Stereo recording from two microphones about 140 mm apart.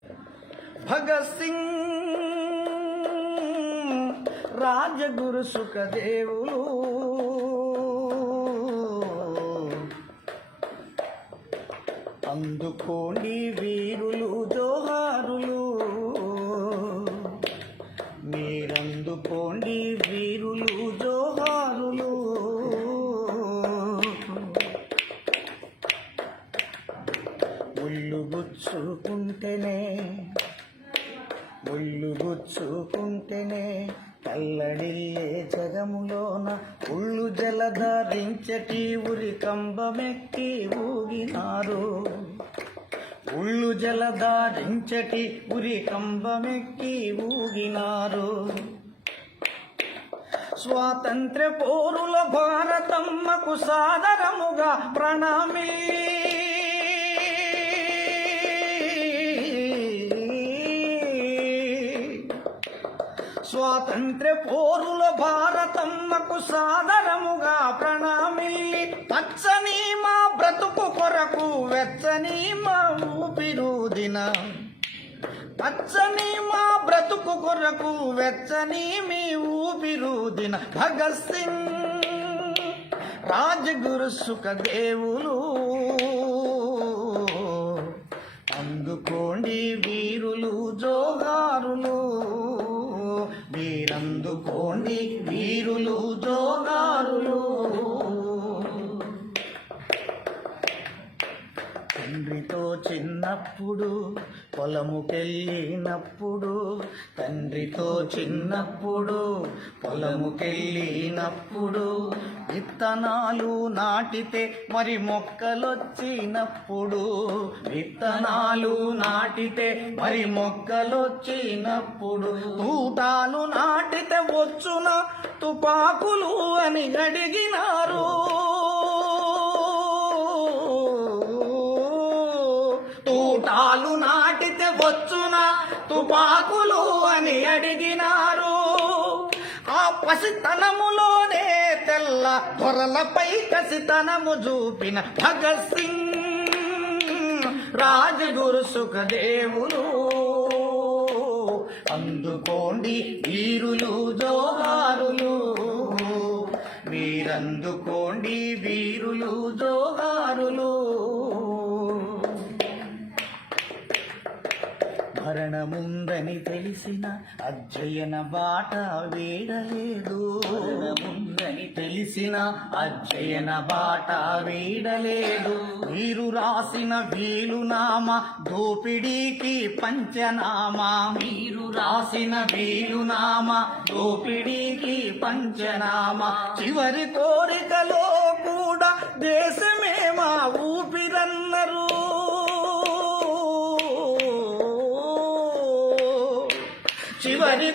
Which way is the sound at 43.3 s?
10° right (ahead or behind).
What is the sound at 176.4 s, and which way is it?
Music, 15° right (ahead or behind).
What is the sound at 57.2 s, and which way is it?
Music, centre (ahead or behind).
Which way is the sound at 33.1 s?
20° right (ahead or behind).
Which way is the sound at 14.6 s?
20° right (ahead or behind).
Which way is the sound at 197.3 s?
10° right (ahead or behind).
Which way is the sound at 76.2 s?
5° right (ahead or behind).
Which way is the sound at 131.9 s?
10° right (ahead or behind).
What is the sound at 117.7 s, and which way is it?
Music, centre (ahead or behind).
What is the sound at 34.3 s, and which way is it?
Mantra, 20° right (ahead or behind).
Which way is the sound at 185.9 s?
15° right (ahead or behind).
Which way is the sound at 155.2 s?
10° right (ahead or behind).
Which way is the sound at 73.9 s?
Centre (ahead or behind).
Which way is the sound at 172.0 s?
10° right (ahead or behind).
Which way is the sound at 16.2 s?
45° right (ahead or behind).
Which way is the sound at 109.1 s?
10° right (ahead or behind).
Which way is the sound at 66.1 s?
10° right (ahead or behind).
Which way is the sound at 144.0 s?
10° right (ahead or behind).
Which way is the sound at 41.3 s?
15° right (ahead or behind).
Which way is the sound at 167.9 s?
15° right (ahead or behind).